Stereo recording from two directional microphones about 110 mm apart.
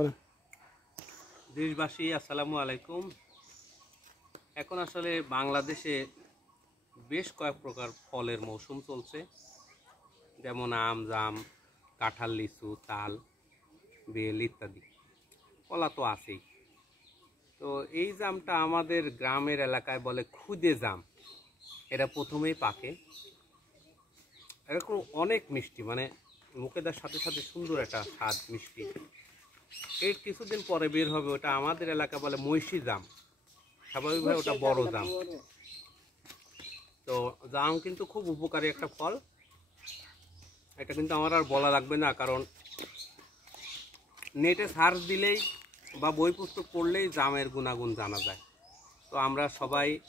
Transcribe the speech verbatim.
দেশবাসী আসসালামু আলাইকুম। এখন আসলে বাংলাদেশে বেশ কয়েক প্রকার ফলের মৌসুম চলছে, যেমন আম, জাম, কাঁঠাল, লিচু, তাল, বেল ইত্যাদি। কলা তো আছেই। তো এই জামটা আমাদের গ্রামের এলাকায় বলে খুদে জাম। এটা প্রথমেই পাকে, এরকম অনেক মিষ্টি, মানে মুখে দেওয়ার সাথে সাথে সুন্দর একটা স্বাদ মিষ্টি। এর কিছুদিন পরে বের হবে, ওটা আমাদের এলাকা বলে মহিষী জাম, স্বাভাবিকভাবে ওটা বড় জাম। তো জাম কিন্তু খুব উপকারী একটা ফল, এটা কিন্তু আমার আর বলা লাগবে না, কারণ নেটে সার্চ দিলেই বা বই পুস্তক পড়লেই জামের গুণাগুণ জানা যায়। তো আমরা সবাই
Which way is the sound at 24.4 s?
20° left (ahead or behind).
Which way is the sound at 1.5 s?
5° left (ahead or behind).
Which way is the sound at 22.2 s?
20° left (ahead or behind).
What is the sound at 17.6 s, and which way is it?
Speech, 20° left (ahead or behind).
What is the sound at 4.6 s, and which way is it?
Speech, 5° left (ahead or behind).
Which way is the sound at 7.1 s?
5° left (ahead or behind).